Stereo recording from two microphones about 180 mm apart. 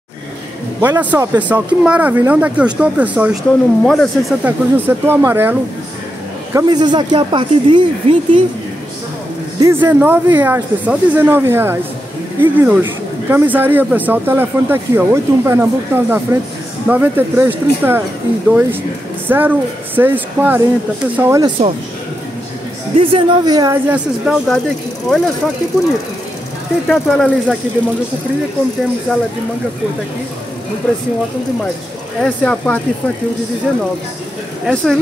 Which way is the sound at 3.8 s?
Centre (ahead or behind).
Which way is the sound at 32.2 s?
5° left (ahead or behind).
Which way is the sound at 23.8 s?
5° right (ahead or behind).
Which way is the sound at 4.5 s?
10° right (ahead or behind).